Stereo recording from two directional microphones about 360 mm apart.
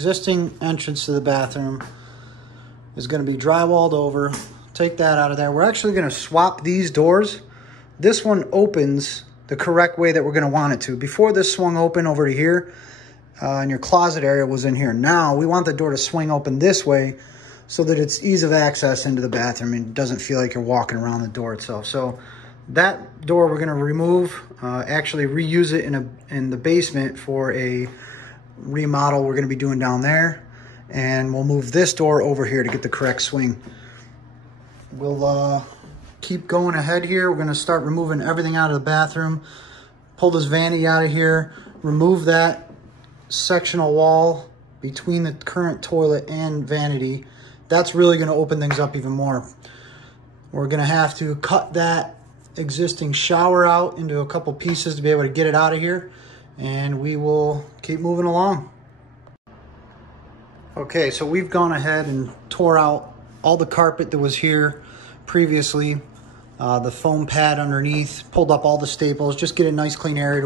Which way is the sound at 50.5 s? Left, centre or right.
Centre.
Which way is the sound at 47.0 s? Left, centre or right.
Centre.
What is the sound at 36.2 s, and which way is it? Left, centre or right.
Speech, centre.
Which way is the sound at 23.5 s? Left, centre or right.
Centre.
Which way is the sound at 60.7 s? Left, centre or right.
Centre.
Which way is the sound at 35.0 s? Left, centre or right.
Centre.